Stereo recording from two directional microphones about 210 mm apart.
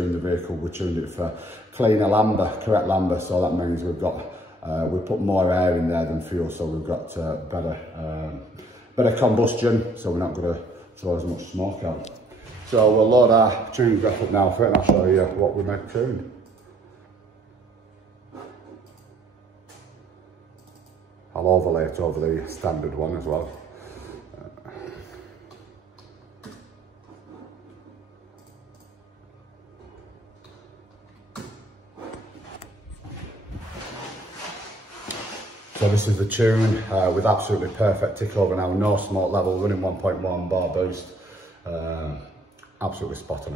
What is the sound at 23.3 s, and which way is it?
Speech, centre (ahead or behind).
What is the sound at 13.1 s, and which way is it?
A man's voice, 15° right (ahead or behind).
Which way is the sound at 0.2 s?
10° right (ahead or behind).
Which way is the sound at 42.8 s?
10° right (ahead or behind).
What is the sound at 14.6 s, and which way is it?
Speech, 10° left (ahead or behind).